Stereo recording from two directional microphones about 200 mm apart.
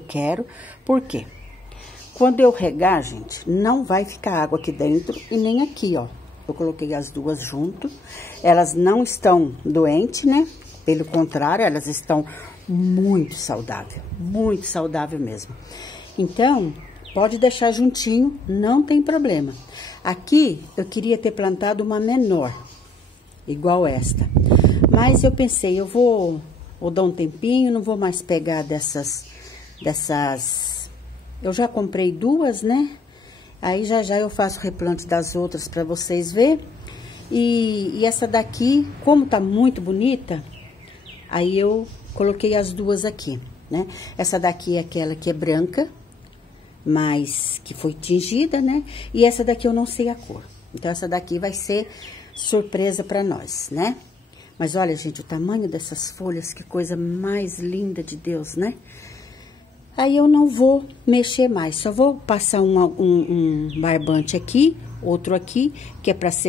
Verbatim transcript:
Quero, por quê? Quando eu regar, gente, não vai ficar água aqui dentro e nem aqui, ó. Eu coloquei as duas junto. Elas não estão doentes, né? Pelo contrário, elas estão muito saudáveis. Muito saudável mesmo. Então, pode deixar juntinho, não tem problema. Aqui, eu queria ter plantado uma menor, igual esta. Mas eu pensei, eu vou, vou dar um tempinho, não vou mais pegar dessas, dessas... Eu já comprei duas, né? Aí, já já eu faço o replante das outras pra vocês verem. E, e essa daqui, como tá muito bonita, aí eu coloquei as duas aqui, né? Essa daqui é aquela que é branca, mas que foi tingida, né? E essa daqui eu não sei a cor. Então, essa daqui vai ser surpresa pra nós, né? Mas olha, gente, o tamanho dessas folhas, que coisa mais linda de Deus, né? Aí eu não vou mexer mais, só vou passar um, um, um barbante aqui, outro aqui, que é pra ser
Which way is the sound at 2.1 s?
10° left (ahead or behind).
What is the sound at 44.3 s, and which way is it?
Speech, 20° left (ahead or behind).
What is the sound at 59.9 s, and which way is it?
A woman's voice, 25° left (ahead or behind).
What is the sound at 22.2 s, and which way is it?
Speech, 25° left (ahead or behind).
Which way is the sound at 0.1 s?
5° right (ahead or behind).